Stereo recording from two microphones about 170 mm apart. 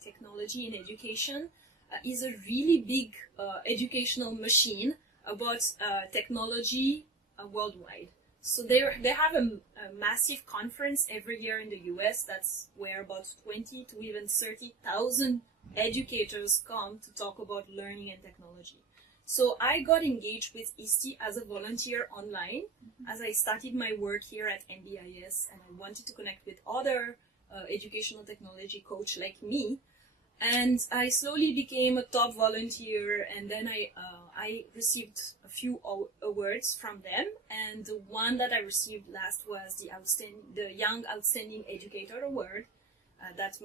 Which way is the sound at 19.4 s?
15° left (ahead or behind).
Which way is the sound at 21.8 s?
15° left (ahead or behind).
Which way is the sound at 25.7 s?
15° left (ahead or behind).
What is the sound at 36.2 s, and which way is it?
Speech, 15° left (ahead or behind).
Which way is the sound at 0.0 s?
15° left (ahead or behind).